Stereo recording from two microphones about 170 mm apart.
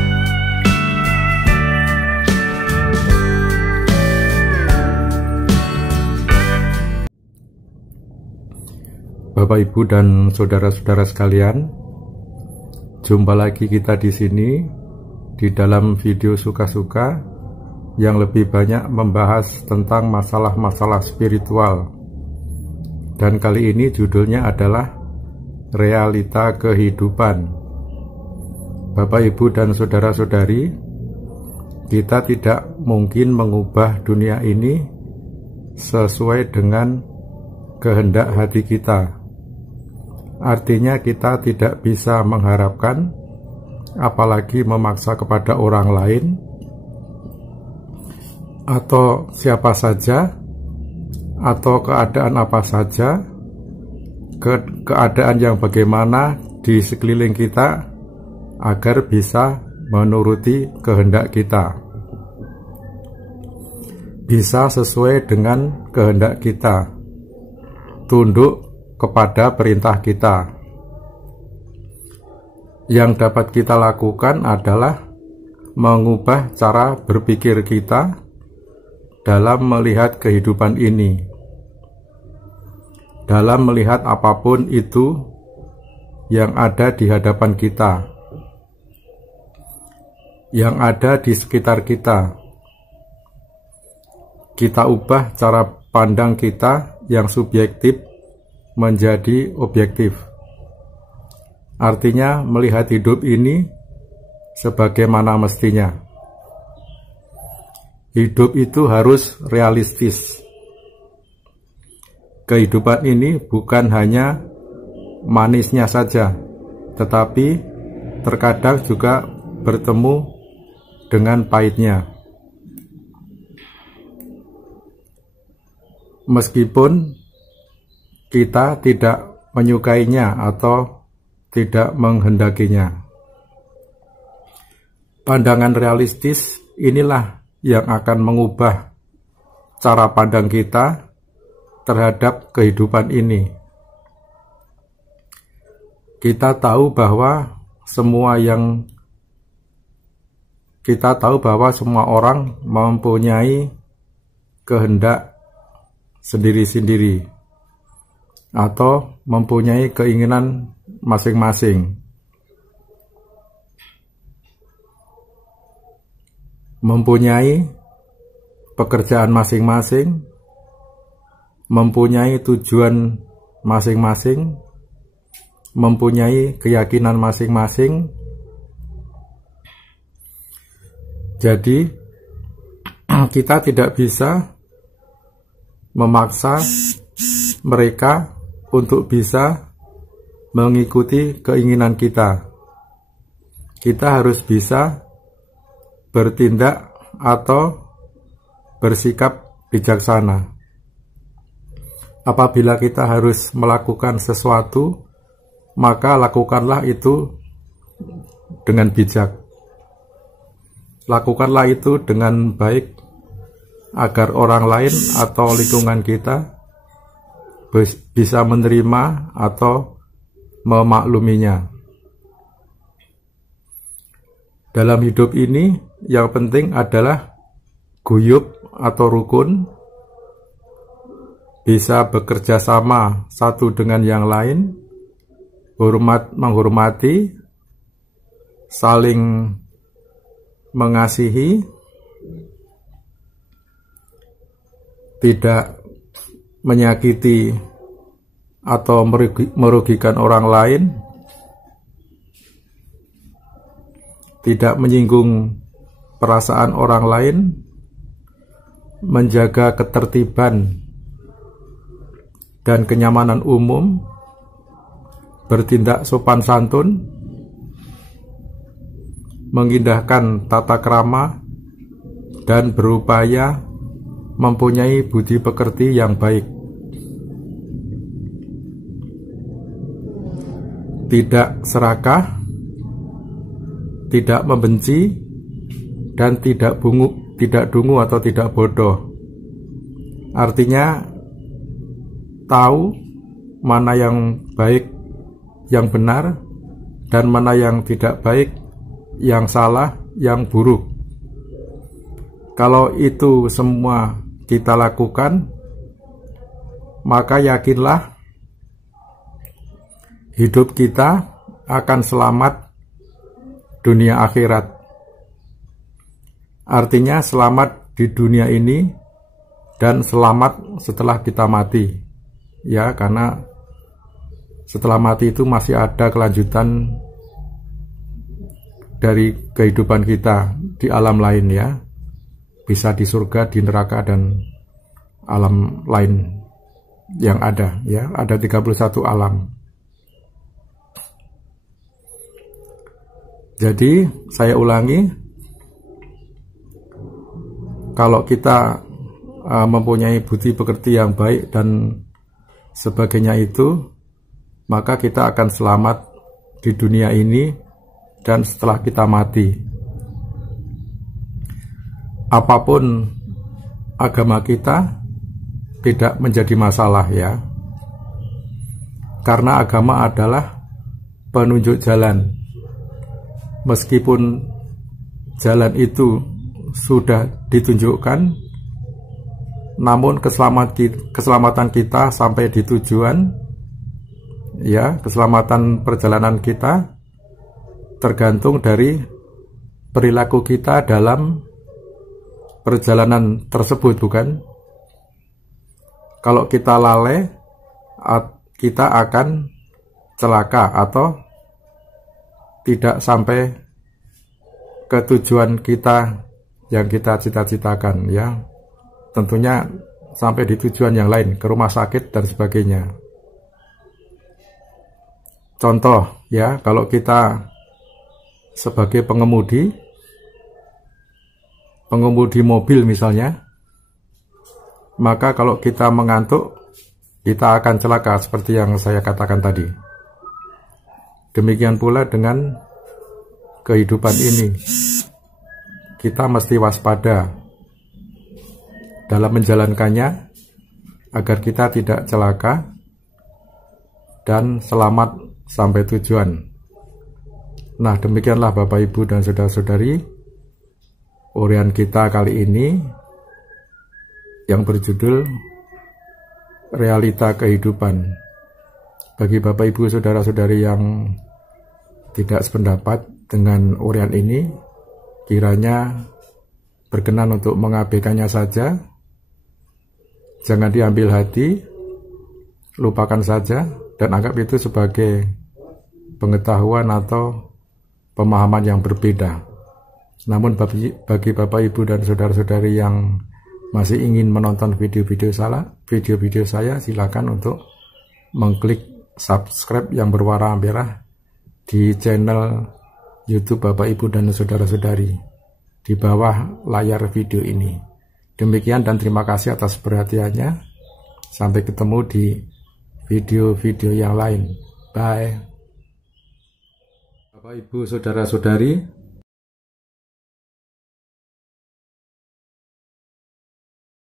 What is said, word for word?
Bapak, Ibu, dan saudara-saudara sekalian, jumpa lagi kita di sini di dalam video suka-suka yang lebih banyak membahas tentang masalah-masalah spiritual. Dan kali ini judulnya adalah realita kehidupan. Bapak, Ibu, dan saudara-saudari, kita tidak mungkin mengubah dunia ini sesuai dengan kehendak hati kita. Artinya kita tidak bisa mengharapkan, apalagi memaksa kepada orang lain atau siapa saja atau keadaan apa saja, ke keadaan yang bagaimana di sekeliling kita agar bisa menuruti kehendak kita, bisa sesuai dengan kehendak kita, tunduk kepada perintah kita. Yang dapat kita lakukan adalah mengubah cara berpikir kita dalam melihat kehidupan ini, dalam melihat apapun itu yang ada di hadapan kita, yang ada di sekitar kita. Kita ubah cara pandang kita yang subjektif menjadi objektif. Artinya melihat hidup ini sebagaimana mestinya. Hidup itu harus realistis. Kehidupan ini bukan hanya manisnya saja, tetapi terkadang juga bertemu dengan pahitnya. Meskipun kita tidak menyukainya atau tidak menghendakinya. Pandangan realistis inilah yang akan mengubah cara pandang kita terhadap kehidupan ini. Kita tahu bahwa semua yang kita tahu bahwa semua orang mempunyai kehendak sendiri-sendiri atau mempunyai keinginan masing-masing, mempunyai pekerjaan masing-masing, mempunyai tujuan masing-masing, mempunyai keyakinan masing-masing. Jadi kita tidak bisa memaksa mereka untuk bisa mengikuti keinginan kita. Kita harus bisa bertindak atau bersikap bijaksana. Apabila kita harus melakukan sesuatu, maka lakukanlah itu dengan bijak. Lakukanlah itu dengan baik, agar orang lain atau lingkungan kita bisa menerima atau memakluminya. Dalam hidup ini, yang penting adalah guyub atau rukun, bisa bekerja sama satu dengan yang lain, hormat menghormati, saling mengasihi, tidak menyakiti atau merugikan orang lain, tidak menyinggung perasaan orang lain, menjaga ketertiban dan kenyamanan umum, bertindak sopan santun, mengindahkan tata krama, dan berupaya mempunyai budi pekerti yang baik. Tidak serakah, tidak membenci, dan tidak bungu, tidak dungu atau tidak bodoh. Artinya tahu mana yang baik, yang benar, dan mana yang tidak baik, yang salah, yang buruk. Kalau itu semua kita lakukan, maka yakinlah hidup kita akan selamat dunia akhirat. Artinya selamat di dunia ini dan selamat setelah kita mati. Ya, karena setelah mati itu masih ada kelanjutan dari kehidupan kita di alam lain ya. Bisa di surga, di neraka, dan alam lain yang ada ya. Ada tiga puluh satu alam. Jadi saya ulangi, kalau kita uh, mempunyai budi pekerti yang baik dan sebagainya itu, maka kita akan selamat di dunia ini dan setelah kita mati. Apapun agama kita tidak menjadi masalah ya, karena agama adalah penunjuk jalan. Meskipun jalan itu sudah ditunjukkan, namun keselamatan kita sampai di tujuan, ya, keselamatan perjalanan kita tergantung dari perilaku kita dalam perjalanan tersebut, bukan? Kalau kita lalai, kita akan celaka atau tidak sampai ke tujuan kita yang kita cita-citakan ya. Tentunya sampai di tujuan yang lain, ke rumah sakit dan sebagainya. Contoh ya, kalau kita sebagai pengemudi pengemudi mobil misalnya, maka kalau kita mengantuk, kita akan celaka seperti yang saya katakan tadi. Demikian pula dengan kehidupan ini, kita mesti waspada dalam menjalankannya agar kita tidak celaka dan selamat sampai tujuan. Nah, demikianlah Bapak Ibu dan saudara-saudari uraian kita kali ini yang berjudul Realita Kehidupan. Bagi Bapak Ibu saudara-saudari yang tidak sependapat dengan uraian ini, kiranya berkenan untuk mengabaikannya saja. Jangan diambil hati, lupakan saja, dan anggap itu sebagai pengetahuan atau pemahaman yang berbeda. Namun bagi, bagi Bapak Ibu dan saudara-saudari yang masih ingin menonton video-video salah, video-video saya, silakan untuk mengklik subscribe yang berwarna merah di channel YouTube Bapak Ibu dan saudara-saudari di bawah layar video ini. Demikian dan terima kasih atas perhatiannya. Sampai ketemu di video-video yang lain. Bye. Bapak Ibu saudara-saudari,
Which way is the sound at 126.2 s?
15° right (ahead or behind).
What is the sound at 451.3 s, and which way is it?
Speech, 5° right (ahead or behind).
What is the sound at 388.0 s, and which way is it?
Speech, 15° right (ahead or behind).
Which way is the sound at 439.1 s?
10° right (ahead or behind).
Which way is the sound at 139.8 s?
10° right (ahead or behind).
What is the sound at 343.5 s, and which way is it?
Speech, 15° right (ahead or behind).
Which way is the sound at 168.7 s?
10° right (ahead or behind).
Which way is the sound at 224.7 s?
10° right (ahead or behind).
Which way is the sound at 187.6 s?
10° right (ahead or behind).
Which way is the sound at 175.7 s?
15° right (ahead or behind).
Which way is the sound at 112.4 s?
10° right (ahead or behind).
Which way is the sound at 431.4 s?
10° right (ahead or behind).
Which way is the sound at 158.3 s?
10° right (ahead or behind).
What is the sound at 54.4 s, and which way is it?
Speech, 10° right (ahead or behind).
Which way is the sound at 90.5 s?
10° right (ahead or behind).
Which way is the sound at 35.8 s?
10° right (ahead or behind).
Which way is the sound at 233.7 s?
15° right (ahead or behind).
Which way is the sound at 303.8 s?
15° right (ahead or behind).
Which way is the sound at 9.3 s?
Centre (ahead or behind).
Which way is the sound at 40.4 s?
10° right (ahead or behind).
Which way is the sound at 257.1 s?
15° right (ahead or behind).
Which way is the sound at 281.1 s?
10° right (ahead or behind).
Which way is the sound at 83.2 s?
15° right (ahead or behind).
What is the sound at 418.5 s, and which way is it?
Speech, 10° right (ahead or behind).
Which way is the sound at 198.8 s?
10° right (ahead or behind).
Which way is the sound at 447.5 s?
5° right (ahead or behind).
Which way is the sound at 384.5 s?
10° right (ahead or behind).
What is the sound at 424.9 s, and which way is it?
Speech, 10° right (ahead or behind).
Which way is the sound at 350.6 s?
15° right (ahead or behind).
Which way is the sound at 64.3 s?
15° right (ahead or behind).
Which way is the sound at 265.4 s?
10° right (ahead or behind).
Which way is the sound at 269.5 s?
15° right (ahead or behind).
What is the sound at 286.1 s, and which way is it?
Speech, 10° right (ahead or behind).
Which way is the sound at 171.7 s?
15° right (ahead or behind).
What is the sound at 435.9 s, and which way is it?
Speech, 10° right (ahead or behind).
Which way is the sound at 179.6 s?
10° right (ahead or behind).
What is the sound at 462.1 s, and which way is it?
Speech, 10° right (ahead or behind).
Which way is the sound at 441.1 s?
10° right (ahead or behind).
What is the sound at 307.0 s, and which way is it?
Speech, 15° right (ahead or behind).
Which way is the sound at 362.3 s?
15° right (ahead or behind).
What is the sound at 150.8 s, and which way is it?
Speech, 10° right (ahead or behind).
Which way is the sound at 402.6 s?
10° right (ahead or behind).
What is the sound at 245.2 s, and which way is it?
A man's voice, 15° right (ahead or behind).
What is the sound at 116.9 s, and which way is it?
A man's voice, 10° right (ahead or behind).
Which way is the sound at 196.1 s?
10° right (ahead or behind).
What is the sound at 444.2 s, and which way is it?
Speech, 10° right (ahead or behind).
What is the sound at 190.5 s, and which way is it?
Speech, 10° right (ahead or behind).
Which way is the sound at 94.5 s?
10° right (ahead or behind).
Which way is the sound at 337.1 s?
10° right (ahead or behind).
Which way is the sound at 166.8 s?
15° right (ahead or behind).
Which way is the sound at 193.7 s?
10° right (ahead or behind).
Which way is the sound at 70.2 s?
5° right (ahead or behind).